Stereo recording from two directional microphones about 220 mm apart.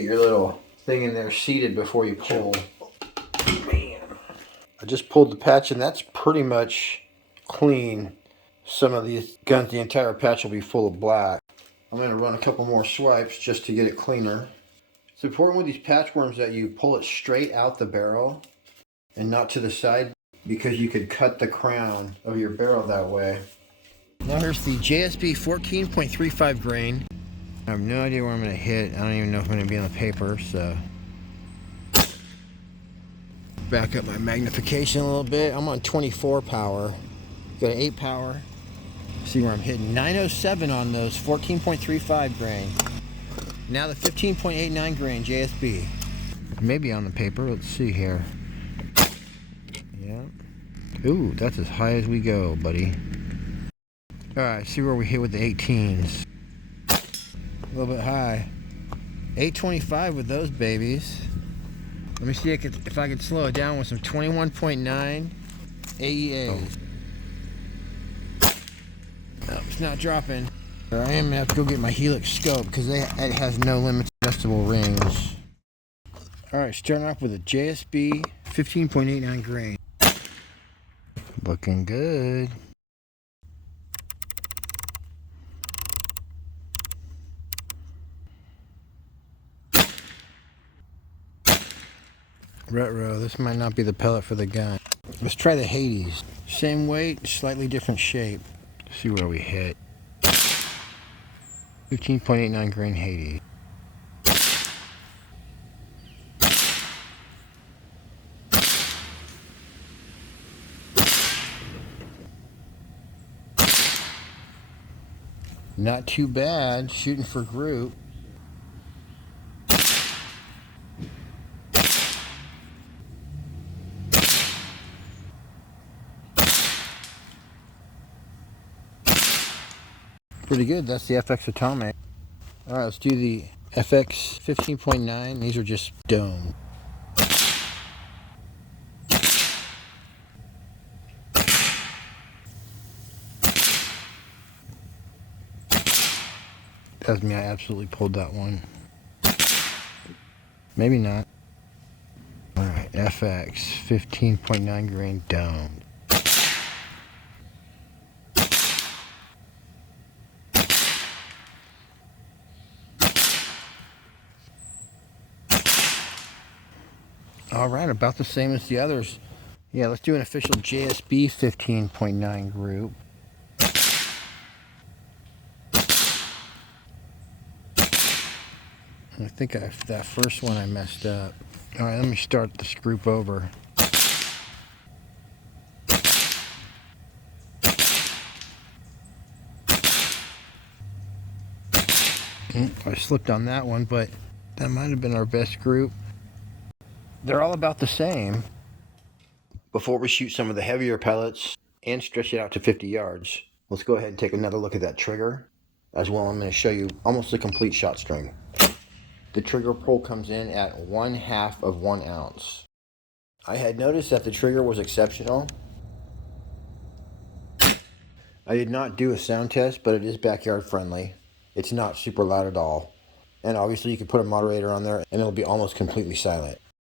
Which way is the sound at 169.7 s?
45° left (ahead or behind).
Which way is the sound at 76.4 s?
40° left (ahead or behind).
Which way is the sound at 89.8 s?
55° right (ahead or behind).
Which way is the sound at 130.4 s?
40° left (ahead or behind).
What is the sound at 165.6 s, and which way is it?
Gunshot, centre (ahead or behind).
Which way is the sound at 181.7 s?
40° left (ahead or behind).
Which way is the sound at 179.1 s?
40° left (ahead or behind).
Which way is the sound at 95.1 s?
30° left (ahead or behind).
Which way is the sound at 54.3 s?
40° left (ahead or behind).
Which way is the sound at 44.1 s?
30° left (ahead or behind).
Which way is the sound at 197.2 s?
10° left (ahead or behind).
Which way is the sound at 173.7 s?
Centre (ahead or behind).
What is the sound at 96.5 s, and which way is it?
Speech, 40° left (ahead or behind).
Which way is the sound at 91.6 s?
50° right (ahead or behind).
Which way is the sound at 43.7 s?
50° left (ahead or behind).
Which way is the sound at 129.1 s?
Centre (ahead or behind).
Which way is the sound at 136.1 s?
25° left (ahead or behind).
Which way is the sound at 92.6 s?
45° left (ahead or behind).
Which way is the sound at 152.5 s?
40° left (ahead or behind).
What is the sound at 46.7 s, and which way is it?
Speech, 45° left (ahead or behind).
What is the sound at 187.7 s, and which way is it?
Whip, centre (ahead or behind).